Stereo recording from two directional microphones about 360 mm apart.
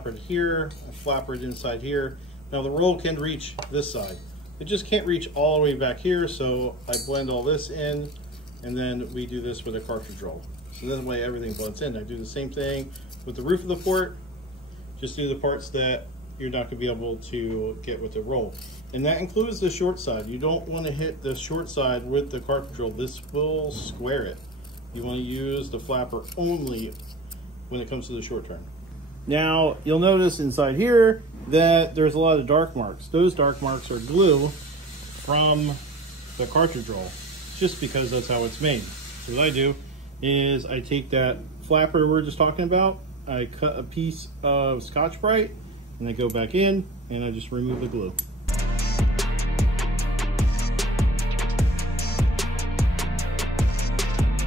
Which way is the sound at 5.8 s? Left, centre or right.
Centre.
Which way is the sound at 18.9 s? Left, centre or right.
Centre.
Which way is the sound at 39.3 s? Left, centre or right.
Centre.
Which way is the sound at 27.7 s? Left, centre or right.
Centre.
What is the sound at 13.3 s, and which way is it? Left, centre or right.
Speech, centre.